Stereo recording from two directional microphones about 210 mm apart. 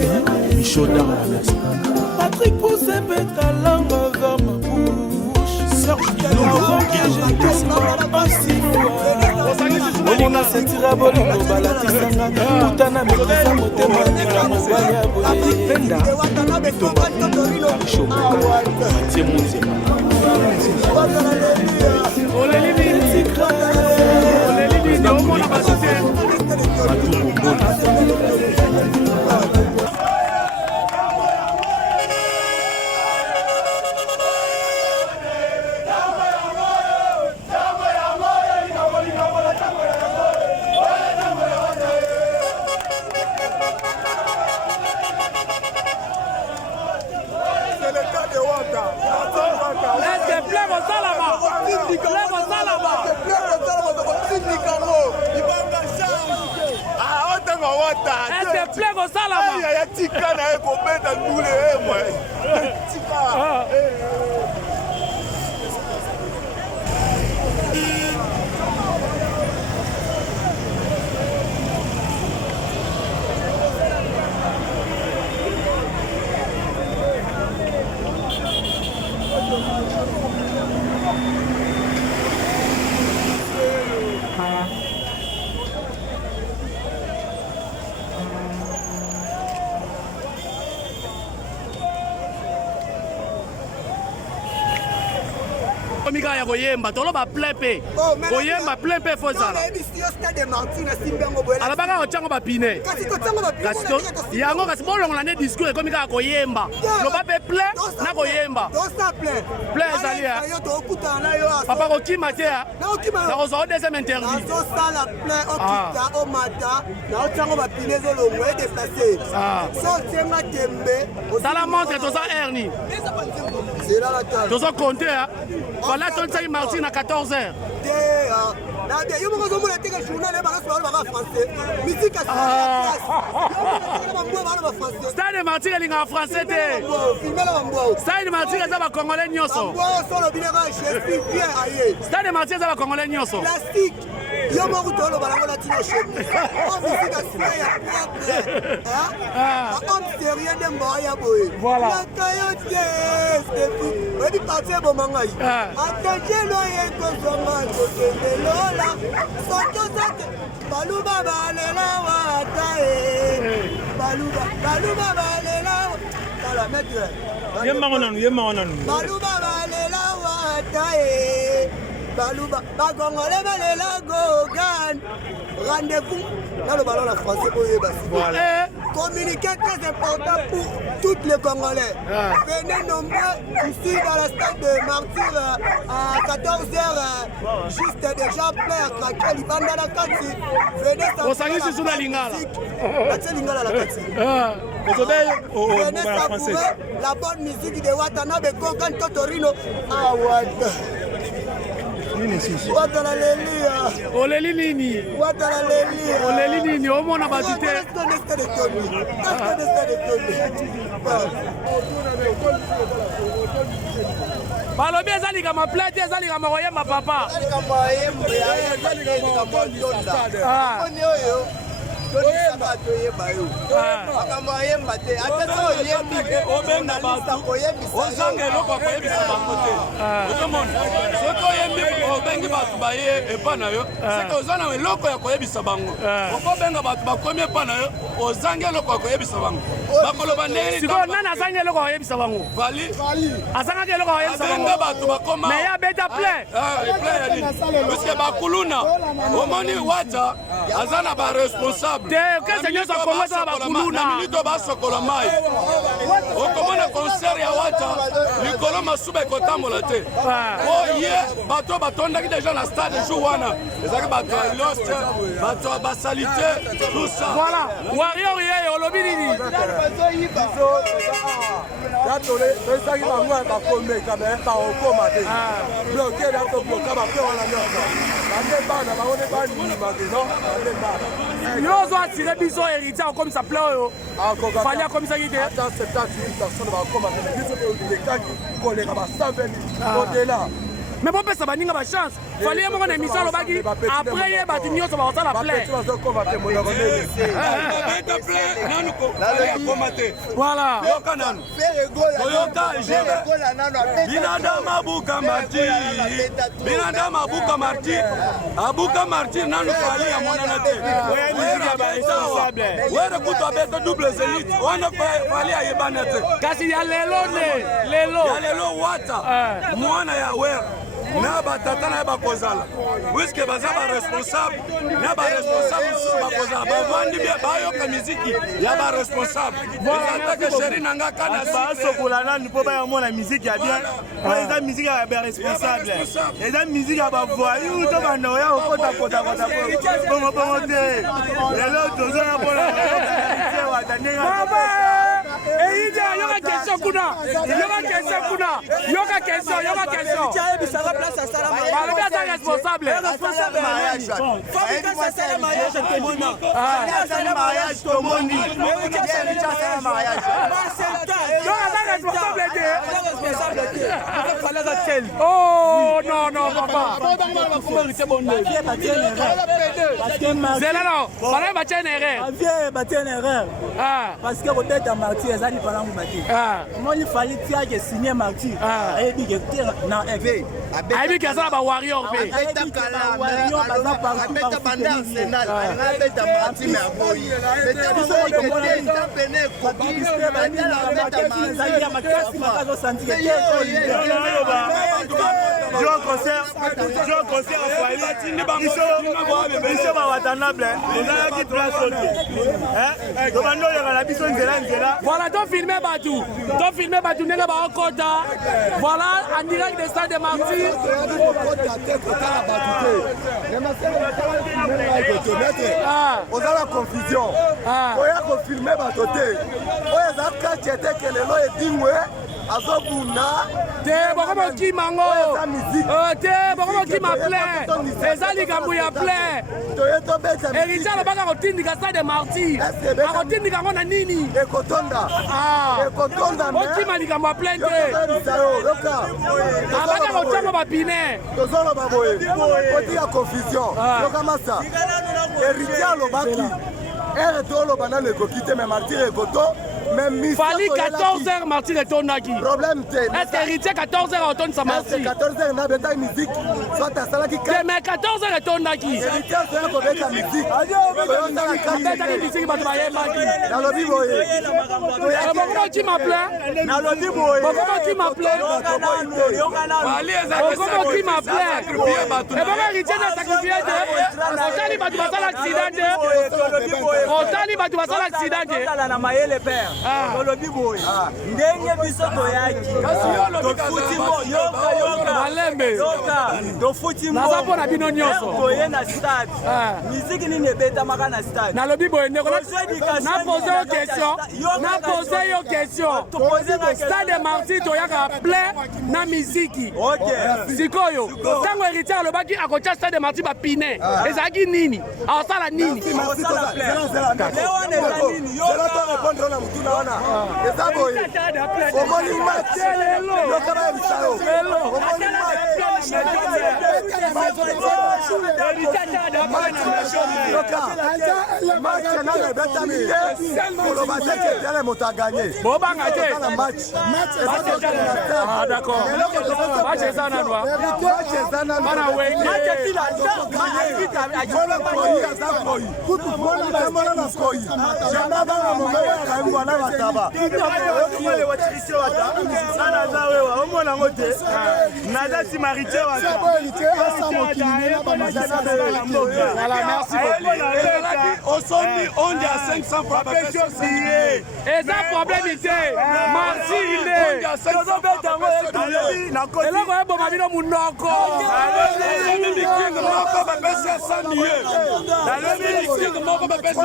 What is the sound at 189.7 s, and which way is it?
A man's voice, 10° right (ahead or behind).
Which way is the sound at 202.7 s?
5° right (ahead or behind).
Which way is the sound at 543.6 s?
10° right (ahead or behind).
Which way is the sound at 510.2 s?
Centre (ahead or behind).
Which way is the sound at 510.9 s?
40° left (ahead or behind).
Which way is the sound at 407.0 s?
15° right (ahead or behind).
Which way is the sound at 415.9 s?
20° right (ahead or behind).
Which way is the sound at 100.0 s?
35° right (ahead or behind).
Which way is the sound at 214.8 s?
5° right (ahead or behind).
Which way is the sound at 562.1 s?
35° left (ahead or behind).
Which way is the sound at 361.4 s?
15° right (ahead or behind).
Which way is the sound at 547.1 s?
30° left (ahead or behind).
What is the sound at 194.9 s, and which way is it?
Speech, 25° right (ahead or behind).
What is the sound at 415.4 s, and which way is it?
Speech, 45° right (ahead or behind).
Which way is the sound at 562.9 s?
15° left (ahead or behind).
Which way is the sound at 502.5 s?
Centre (ahead or behind).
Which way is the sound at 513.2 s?
10° right (ahead or behind).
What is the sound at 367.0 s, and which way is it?
Speech, 35° left (ahead or behind).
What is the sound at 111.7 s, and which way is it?
Speech, 5° right (ahead or behind).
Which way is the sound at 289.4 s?
15° right (ahead or behind).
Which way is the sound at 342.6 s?
25° right (ahead or behind).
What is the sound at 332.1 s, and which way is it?
A man's voice, 20° right (ahead or behind).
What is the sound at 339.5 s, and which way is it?
Speech, 55° right (ahead or behind).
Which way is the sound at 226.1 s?
25° left (ahead or behind).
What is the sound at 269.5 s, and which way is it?
Speech, 35° left (ahead or behind).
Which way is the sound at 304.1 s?
10° right (ahead or behind).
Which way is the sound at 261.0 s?
Centre (ahead or behind).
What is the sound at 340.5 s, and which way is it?
A man's voice, 35° right (ahead or behind).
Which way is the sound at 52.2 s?
10° right (ahead or behind).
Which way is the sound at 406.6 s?
30° right (ahead or behind).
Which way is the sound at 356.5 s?
5° right (ahead or behind).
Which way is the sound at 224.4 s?
5° right (ahead or behind).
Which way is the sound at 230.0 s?
5° right (ahead or behind).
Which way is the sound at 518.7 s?
40° left (ahead or behind).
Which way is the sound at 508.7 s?
25° left (ahead or behind).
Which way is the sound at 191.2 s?
5° right (ahead or behind).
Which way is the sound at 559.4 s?
15° right (ahead or behind).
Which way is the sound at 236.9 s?
Centre (ahead or behind).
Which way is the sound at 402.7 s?
25° right (ahead or behind).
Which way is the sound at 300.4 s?
10° right (ahead or behind).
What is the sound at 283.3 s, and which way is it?
Speech, 10° right (ahead or behind).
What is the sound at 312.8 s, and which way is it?
Speech, 40° right (ahead or behind).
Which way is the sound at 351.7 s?
10° right (ahead or behind).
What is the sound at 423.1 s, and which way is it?
A man's voice, 10° right (ahead or behind).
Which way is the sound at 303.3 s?
50° right (ahead or behind).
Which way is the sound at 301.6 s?
35° right (ahead or behind).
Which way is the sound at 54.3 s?
5° left (ahead or behind).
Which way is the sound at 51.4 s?
35° left (ahead or behind).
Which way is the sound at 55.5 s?
60° right (ahead or behind).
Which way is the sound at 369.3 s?
15° left (ahead or behind).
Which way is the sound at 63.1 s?
15° right (ahead or behind).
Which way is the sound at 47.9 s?
15° right (ahead or behind).